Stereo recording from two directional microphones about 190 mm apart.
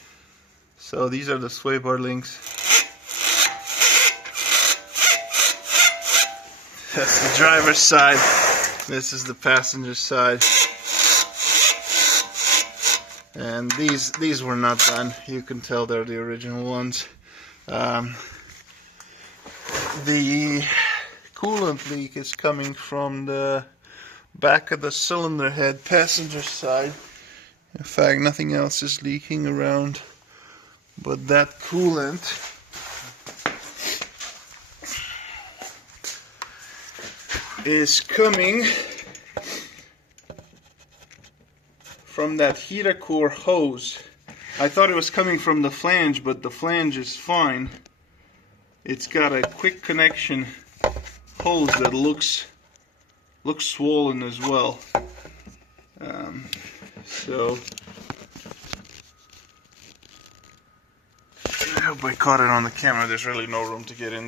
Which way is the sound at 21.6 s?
25° left (ahead or behind).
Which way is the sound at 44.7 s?
10° left (ahead or behind).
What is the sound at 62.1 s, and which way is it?
Speech, 15° right (ahead or behind).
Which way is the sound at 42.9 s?
20° left (ahead or behind).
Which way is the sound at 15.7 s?
5° right (ahead or behind).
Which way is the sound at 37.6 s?
30° left (ahead or behind).